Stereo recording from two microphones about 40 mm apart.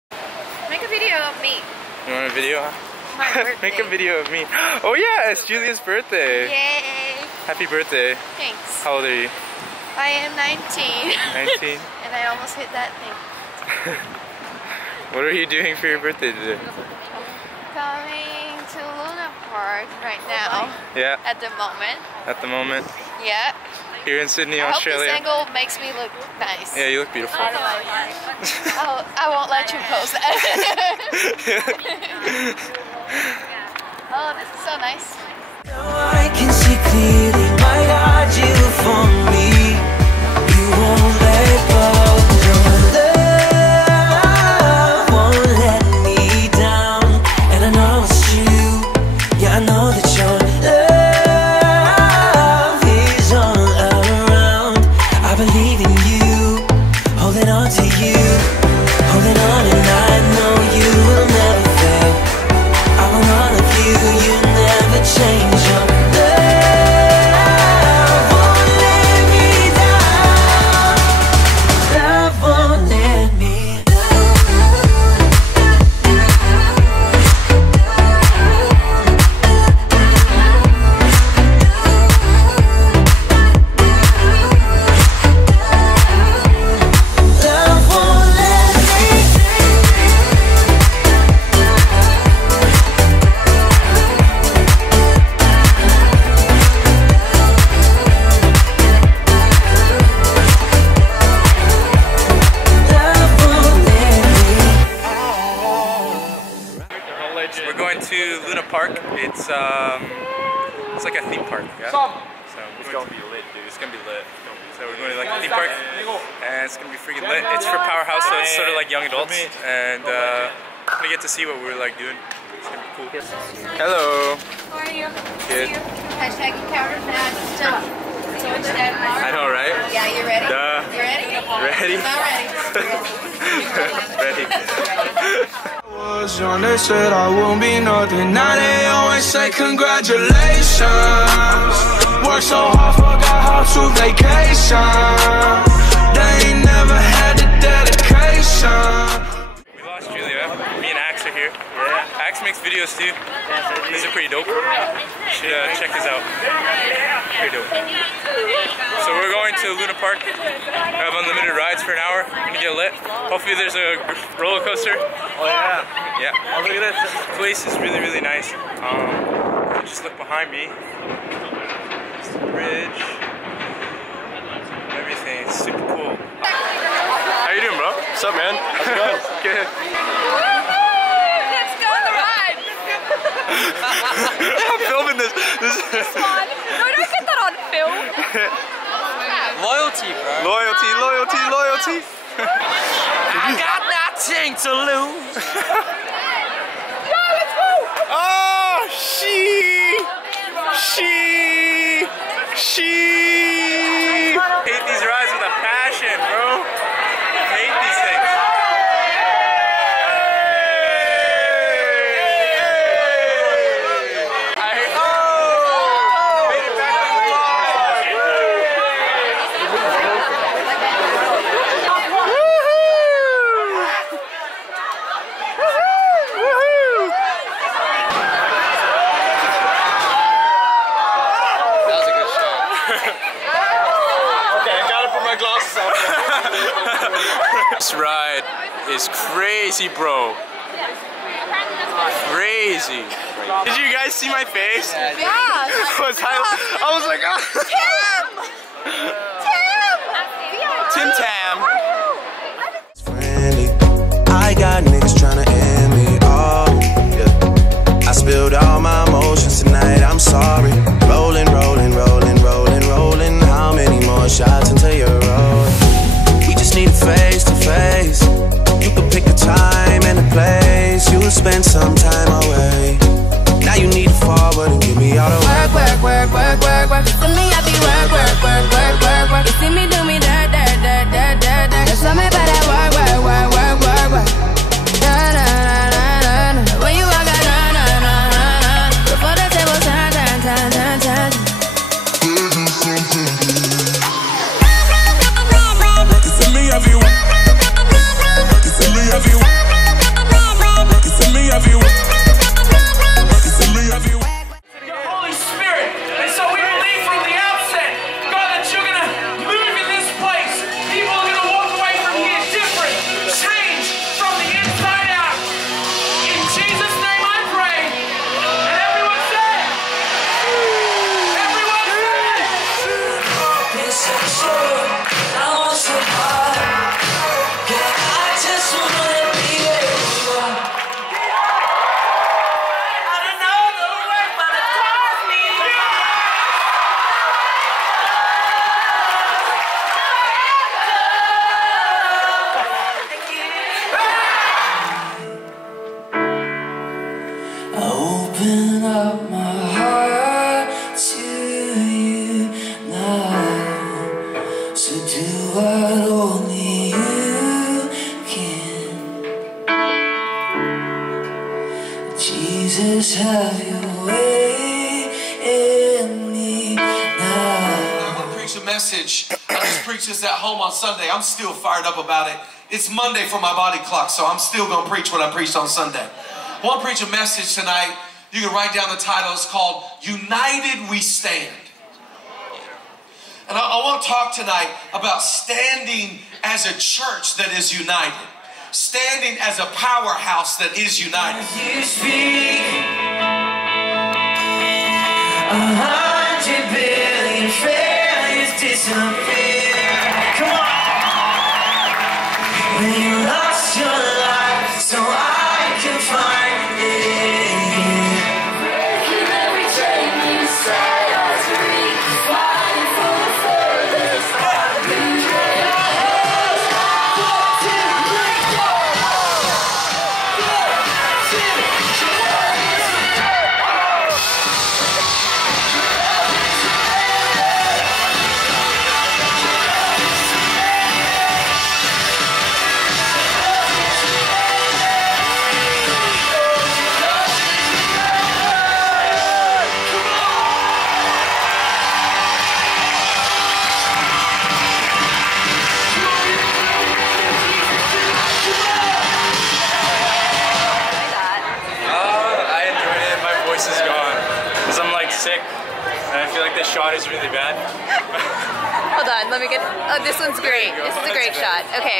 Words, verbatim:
Make a video of me. You want a video? My birthday. Make a video of me. Oh yeah, it's Julia's birthday. Yay. Happy birthday. Thanks. How old are you? I am nineteen. nineteen? And I almost hit that thing. What are you doing for your birthday today? Coming to Luna Park right now. Yeah. At the moment. At the moment? Yeah. Here in Sydney, I Australia. I hope this angle makes me look nice. Yeah, you look beautiful. I'll, I won't let you post that. Oh, this is so nice. I can see clearly, my God, you for me. You won't let go. Your love won't let me down. And I know it's you. Yeah, I know that your love is all around. I believe in you, holding on to you, holding on, and I know you will never fail. I want all of you, you never change. Your love won't let me down. Love won't let me We're going to Luna Park. It's um, it's like a theme park. Yeah? So it's gonna be lit, dude. It's gonna be lit. So we're going to like a theme park, and it's gonna be freaking lit. It's for Powerhouse, so it's sort of like young adults, and uh, we're gonna get to see what we're like doing. It's gonna be cool. Hello. How are you? Good. Hashtag encounter fast. I know, right? Yeah, you ready? Duh. You ready? Ready? Not ready. Ready. Was young, they said I won't be nothing. Now they always say congratulations. Worked so hard, forgot how to vacation. They ain't never had the dedication. We lost Julia. Me and Axe are here. Yeah. Axe makes videos too. These are pretty dope. You should uh, check this out. Pretty dope. So we're going to Luna Park. We have unlimited rides for an hour. We're gonna get lit. Hopefully there's a roller coaster. Oh yeah. Yeah. Oh, look at this. This place is really, really nice. Um, just look behind me. It's the bridge. Everything. It's super cool. How you doing, bro? What's up, man? How's it going? Good. Let's go on the ride. I'm filming this. This is fun. No, don't get that on film. Loyalty, bro. Loyalty, loyalty, loyalty. I got nothing to lose. Yeah, let's go. Oh, she, she, she. Hate these rides with a passion, bro. Hate these things. This ride is crazy, bro. Crazy. Did you guys see my face? Yeah. Was I, I was like, ah. Tim Tam. I got niggas tryna end me. Oh, yeah. I spilled all my emotions tonight. I'm sorry. Rolling, rolling, rolling, rolling, rolling. How many more shots until you're rolling? We just need a face to face. You could pick the time and the place. You'll spend some time away. Now you need to forward and give me all the work, work, work, work, work, work. For me, I be work, work, work, work, work, work. You see me do me that, that, that, that, that, that. There's something about that work, work, work, work, work, work. Na na na na na. When you walk out, na na na na na. Before the table turn, turn, turn, turn, turn. You see me have you. You see me have you. You see me have you. Open up my heart to you now, so do what only you can. Jesus, have your way in me now. I'm gonna preach a message. I just preached this at home on Sunday. I'm still fired up about it. It's Monday for my body clock, so I'm still gonna preach what I preached on Sunday. I want to preach a message tonight. You can write down the title. It's called United We Stand. And I, I want to talk tonight about standing as a church that is united. Standing as a powerhouse that is united. As you speak, a hundred billion failures disappear. Come on. When you lost your life, so I can find. This shot is really bad. Hold on, let me get. Oh, this one's great. This is a great shot. Okay.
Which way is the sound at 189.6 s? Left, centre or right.
Centre.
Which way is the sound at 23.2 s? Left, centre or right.
Centre.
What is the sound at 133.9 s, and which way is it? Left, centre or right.
Music, centre.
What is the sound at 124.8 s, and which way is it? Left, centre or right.
Music, centre.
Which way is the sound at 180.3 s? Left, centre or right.
Left.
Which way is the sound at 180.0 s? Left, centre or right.
Centre.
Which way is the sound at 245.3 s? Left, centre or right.
Left.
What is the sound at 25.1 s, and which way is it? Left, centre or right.
Speech, centre.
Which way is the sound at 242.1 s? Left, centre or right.
Centre.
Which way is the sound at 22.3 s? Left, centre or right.
Centre.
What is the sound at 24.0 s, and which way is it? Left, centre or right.
Speech, right.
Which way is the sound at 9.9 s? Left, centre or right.
Centre.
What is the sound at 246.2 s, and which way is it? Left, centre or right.
Speech, centre.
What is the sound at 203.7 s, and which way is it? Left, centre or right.
Music, left.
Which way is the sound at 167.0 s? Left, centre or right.
Centre.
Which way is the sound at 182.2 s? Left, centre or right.
Left.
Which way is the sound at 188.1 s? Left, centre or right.
Left.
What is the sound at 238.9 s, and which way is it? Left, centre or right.
Speech, centre.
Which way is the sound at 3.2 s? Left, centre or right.
Right.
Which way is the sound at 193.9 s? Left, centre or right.
Centre.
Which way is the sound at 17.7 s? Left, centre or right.
Centre.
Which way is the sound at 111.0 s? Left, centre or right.
Centre.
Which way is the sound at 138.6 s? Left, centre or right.
Centre.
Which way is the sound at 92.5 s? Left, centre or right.
Centre.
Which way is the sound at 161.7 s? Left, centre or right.
Centre.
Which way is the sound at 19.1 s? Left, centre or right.
Centre.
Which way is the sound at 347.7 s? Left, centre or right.
Centre.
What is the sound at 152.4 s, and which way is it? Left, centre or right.
Music, centre.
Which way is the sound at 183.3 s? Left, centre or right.
Centre.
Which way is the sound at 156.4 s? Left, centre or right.
Left.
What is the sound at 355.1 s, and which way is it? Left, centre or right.
Music, centre.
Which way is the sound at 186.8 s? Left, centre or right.
Left.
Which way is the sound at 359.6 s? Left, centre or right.
Centre.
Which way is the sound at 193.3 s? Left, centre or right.
Centre.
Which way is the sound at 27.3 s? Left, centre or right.
Right.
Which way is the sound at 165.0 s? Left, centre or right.
Left.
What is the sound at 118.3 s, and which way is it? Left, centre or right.
Music, centre.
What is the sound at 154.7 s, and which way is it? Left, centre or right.
Speech, left.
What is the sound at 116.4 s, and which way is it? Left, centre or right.
Speech, centre.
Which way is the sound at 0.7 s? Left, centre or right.
Right.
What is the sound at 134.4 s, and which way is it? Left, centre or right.
Speech, centre.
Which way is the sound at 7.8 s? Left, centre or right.
Right.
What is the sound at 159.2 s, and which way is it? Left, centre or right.
Music, centre.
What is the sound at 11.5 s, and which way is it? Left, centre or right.
Speech, right.